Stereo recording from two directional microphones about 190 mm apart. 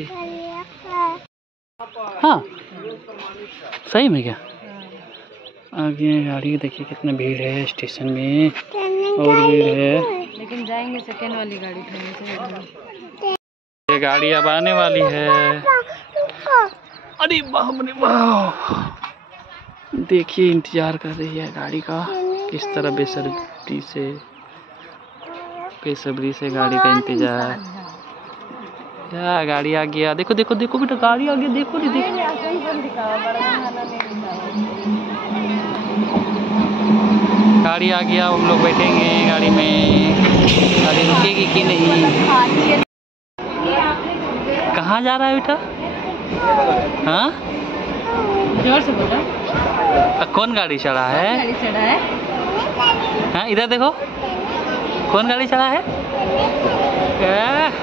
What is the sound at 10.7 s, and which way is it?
Child singing, 40° left (ahead or behind).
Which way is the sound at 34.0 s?
40° left (ahead or behind).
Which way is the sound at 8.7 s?
40° left (ahead or behind).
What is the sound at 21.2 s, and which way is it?
Speech, 10° left (ahead or behind).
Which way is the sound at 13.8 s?
5° left (ahead or behind).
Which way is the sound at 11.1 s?
45° left (ahead or behind).